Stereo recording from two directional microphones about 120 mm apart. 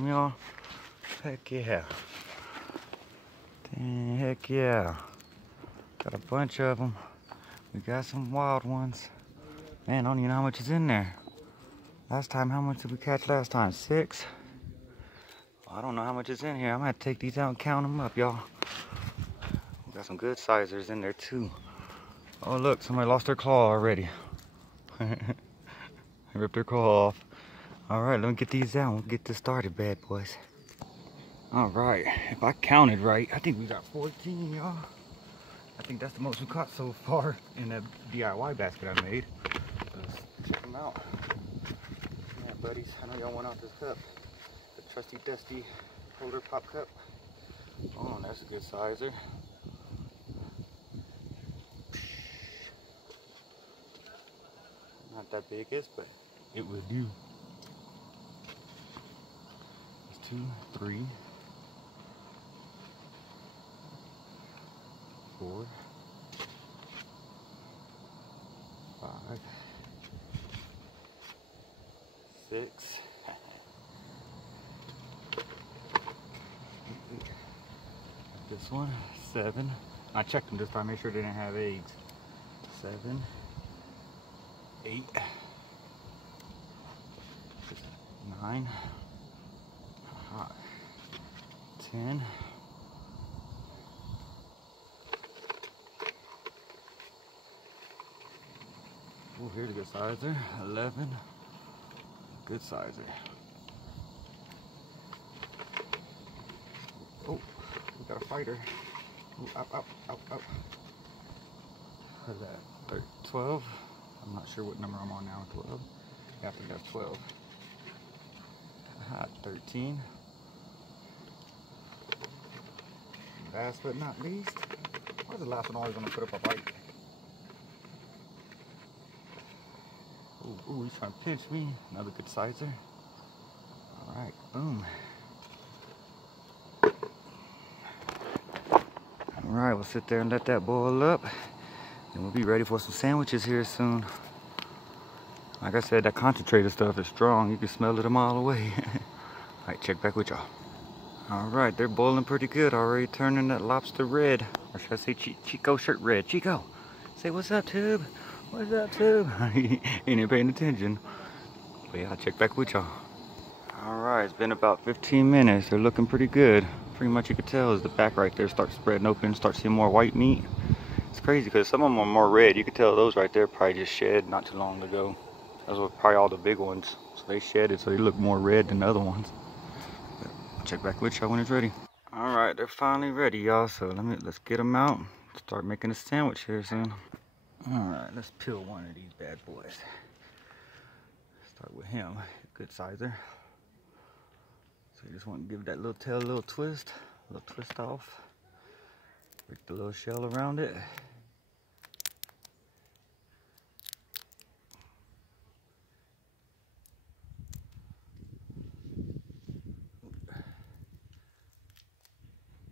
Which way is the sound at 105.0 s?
40° right (ahead or behind).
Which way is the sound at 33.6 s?
45° right (ahead or behind).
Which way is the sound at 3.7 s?
15° left (ahead or behind).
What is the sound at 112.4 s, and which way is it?
Speech, 40° right (ahead or behind).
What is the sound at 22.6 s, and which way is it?
Speech, centre (ahead or behind).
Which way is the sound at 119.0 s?
40° right (ahead or behind).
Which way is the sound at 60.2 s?
40° right (ahead or behind).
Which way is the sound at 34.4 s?
35° right (ahead or behind).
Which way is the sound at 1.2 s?
5° right (ahead or behind).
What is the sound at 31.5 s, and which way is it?
Speech, 90° right.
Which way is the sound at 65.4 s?
40° right (ahead or behind).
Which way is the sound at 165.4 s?
10° right (ahead or behind).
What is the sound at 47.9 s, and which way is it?
Speech, 40° right (ahead or behind).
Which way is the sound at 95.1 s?
35° right (ahead or behind).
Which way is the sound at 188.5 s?
30° right (ahead or behind).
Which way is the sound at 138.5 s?
5° left (ahead or behind).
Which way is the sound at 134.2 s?
30° right (ahead or behind).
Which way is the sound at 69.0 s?
40° right (ahead or behind).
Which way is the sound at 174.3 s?
35° left (ahead or behind).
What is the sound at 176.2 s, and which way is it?
Speech, 20° right (ahead or behind).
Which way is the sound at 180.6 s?
5° left (ahead or behind).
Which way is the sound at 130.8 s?
40° right (ahead or behind).